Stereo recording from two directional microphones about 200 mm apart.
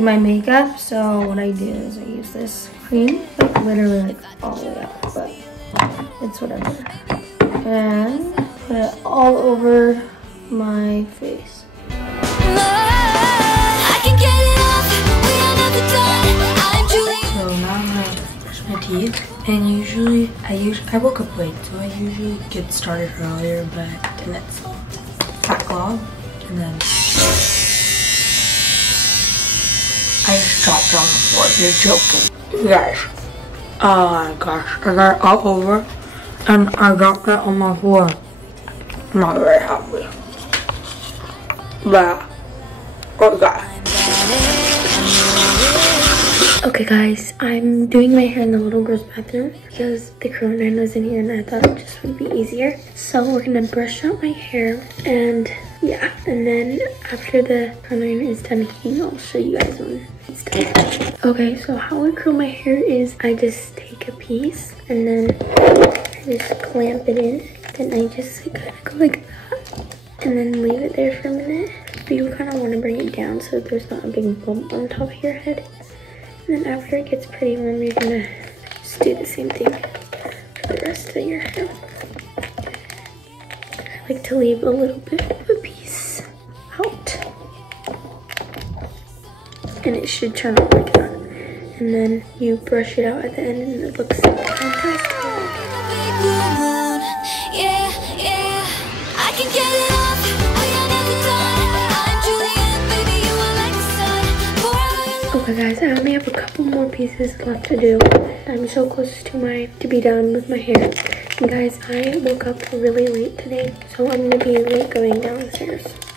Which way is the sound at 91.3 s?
Centre (ahead or behind).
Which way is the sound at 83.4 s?
5° left (ahead or behind).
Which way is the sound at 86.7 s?
5° left (ahead or behind).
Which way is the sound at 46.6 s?
Centre (ahead or behind).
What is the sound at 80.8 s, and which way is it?
Speech, 5° left (ahead or behind).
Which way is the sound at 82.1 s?
5° left (ahead or behind).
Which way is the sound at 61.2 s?
5° left (ahead or behind).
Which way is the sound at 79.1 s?
Centre (ahead or behind).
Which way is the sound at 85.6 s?
Centre (ahead or behind).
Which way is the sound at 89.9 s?
Centre (ahead or behind).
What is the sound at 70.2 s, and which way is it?
Speech, centre (ahead or behind).